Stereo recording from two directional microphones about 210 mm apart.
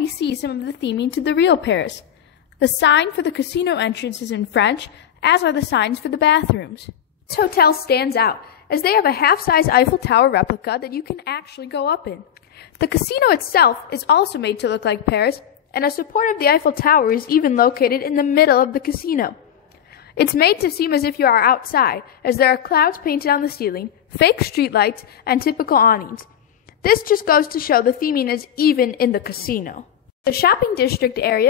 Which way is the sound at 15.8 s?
45° left (ahead or behind).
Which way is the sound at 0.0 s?
50° left (ahead or behind).